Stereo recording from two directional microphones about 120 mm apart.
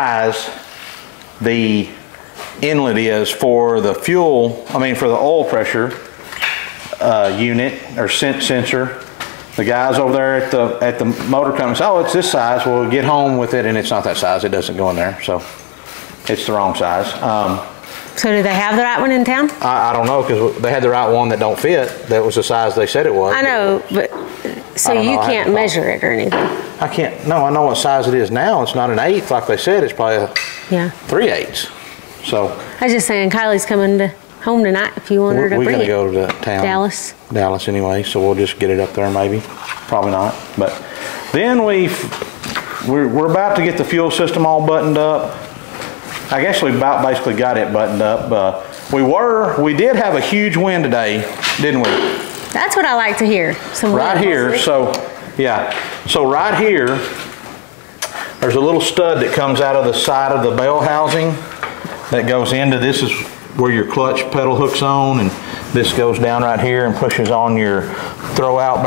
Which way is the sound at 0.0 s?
25° left (ahead or behind).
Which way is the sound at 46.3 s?
20° left (ahead or behind).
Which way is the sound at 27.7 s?
20° left (ahead or behind).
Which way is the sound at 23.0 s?
25° left (ahead or behind).